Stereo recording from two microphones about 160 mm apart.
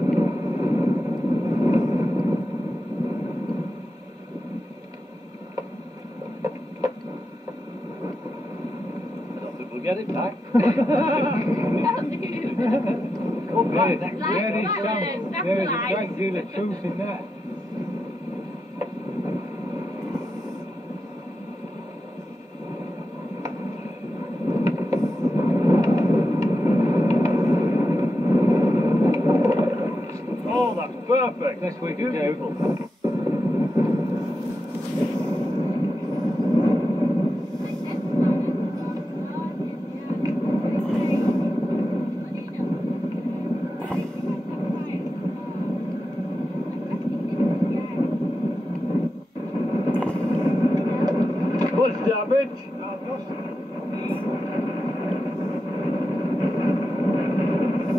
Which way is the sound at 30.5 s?
25° right (ahead or behind).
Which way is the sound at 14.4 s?
45° left (ahead or behind).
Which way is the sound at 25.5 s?
20° right (ahead or behind).